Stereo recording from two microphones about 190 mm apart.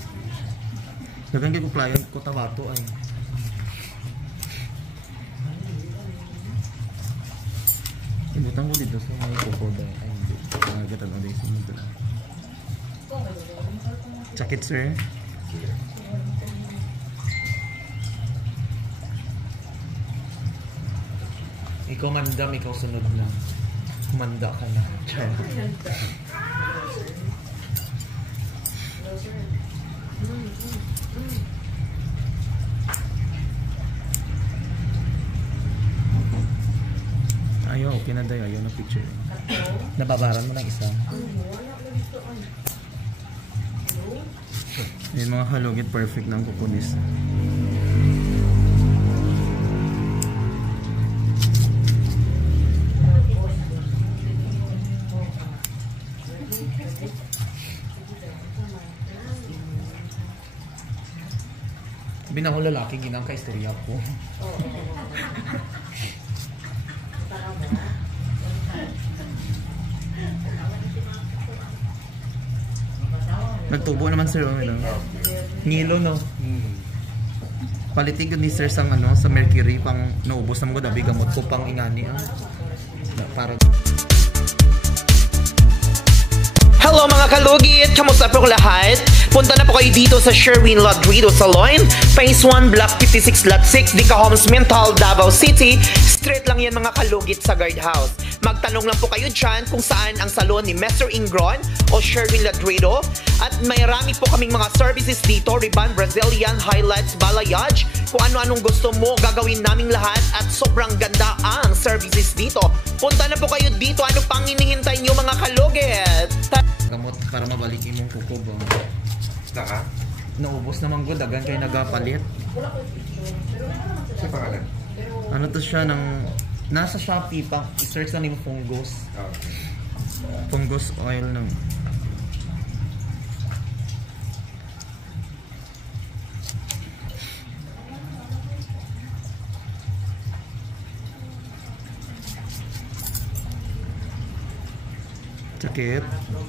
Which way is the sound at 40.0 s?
50° right (ahead or behind).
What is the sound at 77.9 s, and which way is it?
Speech, 85° right.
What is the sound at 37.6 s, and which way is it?
Speech, 75° right (ahead or behind).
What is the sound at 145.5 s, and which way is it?
Music, 75° right (ahead or behind).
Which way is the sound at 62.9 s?
45° right (ahead or behind).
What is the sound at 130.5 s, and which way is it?
Speech, 75° right (ahead or behind).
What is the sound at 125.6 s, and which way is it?
Speech, 75° right (ahead or behind).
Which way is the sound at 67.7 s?
80° right.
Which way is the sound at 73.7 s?
85° right.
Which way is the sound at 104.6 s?
Centre (ahead or behind).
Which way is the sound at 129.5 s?
60° right (ahead or behind).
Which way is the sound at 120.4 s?
55° right (ahead or behind).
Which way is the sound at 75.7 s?
55° right (ahead or behind).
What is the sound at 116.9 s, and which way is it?
A man's voice, 65° right (ahead or behind).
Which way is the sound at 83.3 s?
60° right (ahead or behind).